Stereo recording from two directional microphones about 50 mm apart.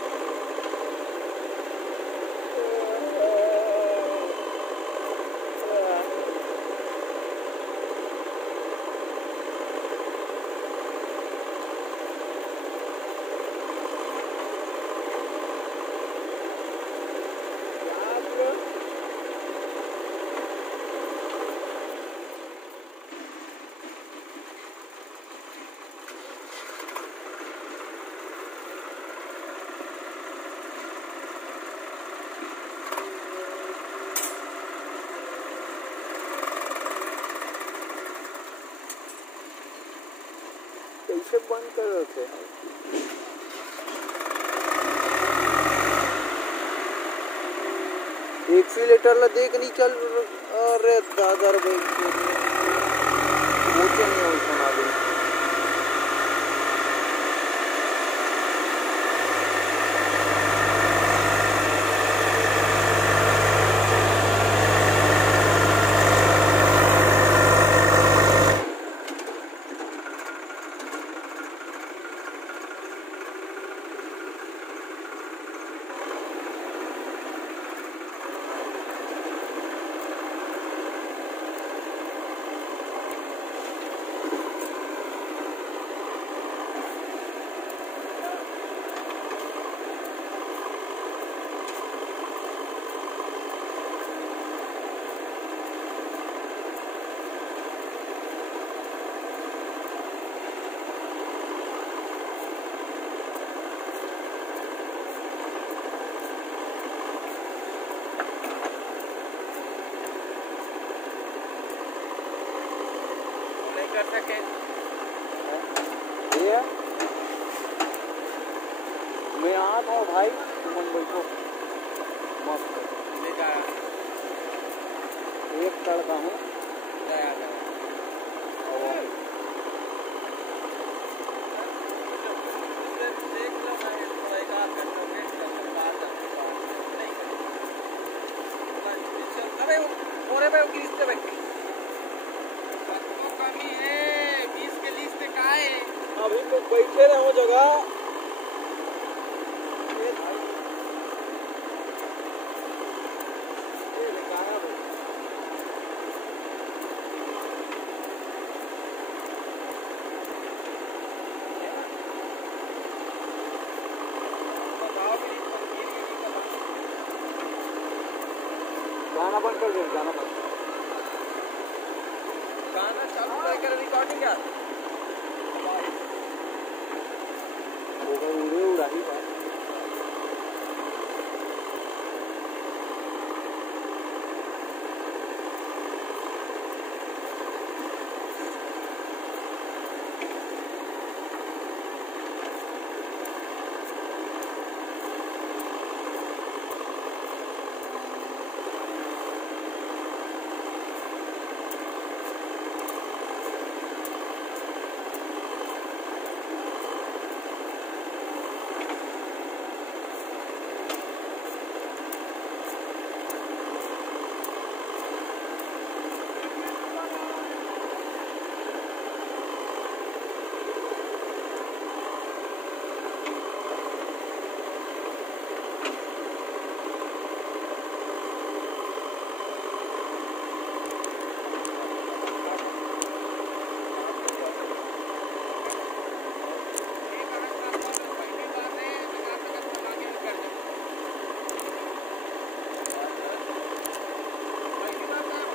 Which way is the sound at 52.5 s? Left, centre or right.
Left.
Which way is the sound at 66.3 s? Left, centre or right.
Right.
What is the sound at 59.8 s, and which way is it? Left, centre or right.
Vehicle, centre.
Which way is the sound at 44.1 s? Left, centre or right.
Left.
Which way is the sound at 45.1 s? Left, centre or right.
Left.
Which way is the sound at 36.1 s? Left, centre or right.
Left.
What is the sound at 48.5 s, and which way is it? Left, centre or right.
Speech, left.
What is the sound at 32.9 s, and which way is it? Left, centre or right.
Splinter, left.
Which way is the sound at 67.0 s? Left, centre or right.
Right.